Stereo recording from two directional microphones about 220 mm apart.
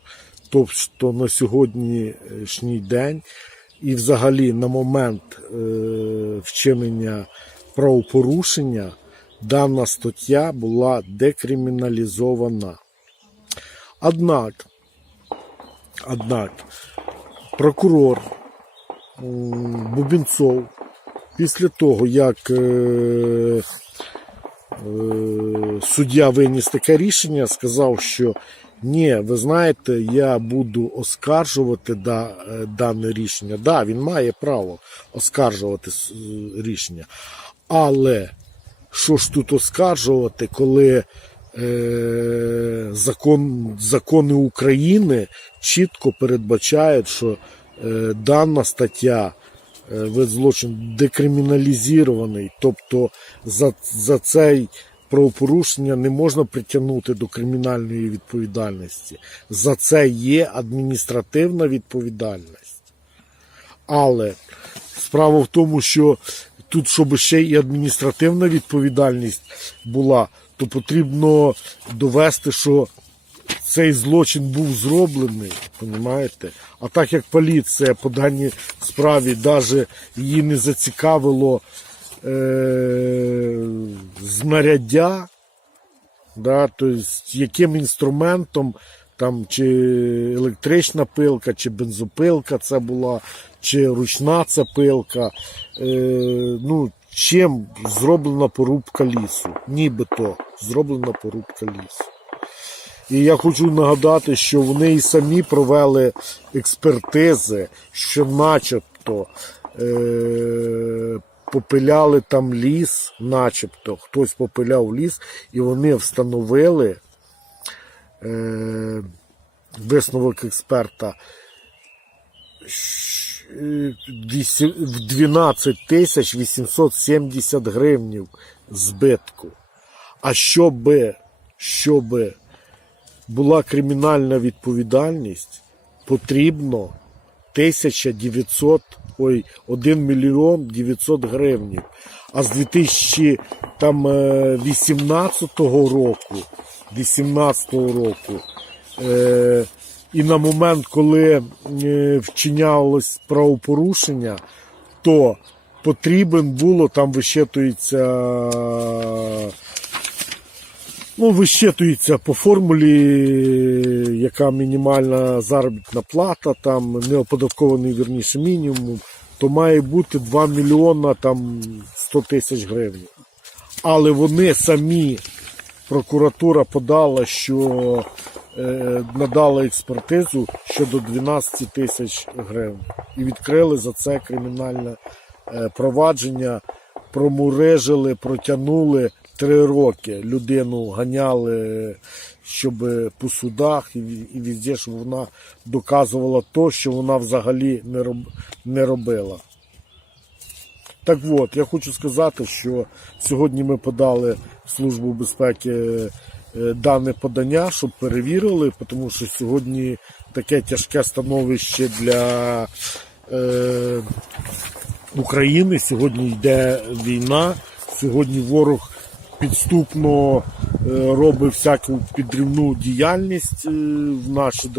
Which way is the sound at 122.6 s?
Centre (ahead or behind).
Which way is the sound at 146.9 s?
10° right (ahead or behind).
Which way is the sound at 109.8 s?
Centre (ahead or behind).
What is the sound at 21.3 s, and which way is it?
Speech, 10° left (ahead or behind).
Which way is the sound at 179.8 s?
5° right (ahead or behind).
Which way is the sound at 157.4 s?
5° right (ahead or behind).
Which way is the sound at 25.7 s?
Centre (ahead or behind).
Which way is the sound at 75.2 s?
25° right (ahead or behind).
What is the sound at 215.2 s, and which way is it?
Speech, 10° right (ahead or behind).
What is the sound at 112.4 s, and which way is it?
Speech, centre (ahead or behind).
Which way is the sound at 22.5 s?
Centre (ahead or behind).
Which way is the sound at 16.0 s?
Centre (ahead or behind).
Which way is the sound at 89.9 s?
5° right (ahead or behind).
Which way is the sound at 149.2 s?
10° right (ahead or behind).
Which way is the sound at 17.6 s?
Centre (ahead or behind).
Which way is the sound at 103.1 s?
5° right (ahead or behind).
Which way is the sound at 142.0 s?
Centre (ahead or behind).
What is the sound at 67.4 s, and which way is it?
Speech, centre (ahead or behind).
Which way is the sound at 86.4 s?
5° right (ahead or behind).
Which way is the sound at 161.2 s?
5° right (ahead or behind).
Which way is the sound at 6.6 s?
10° left (ahead or behind).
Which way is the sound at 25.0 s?
30° right (ahead or behind).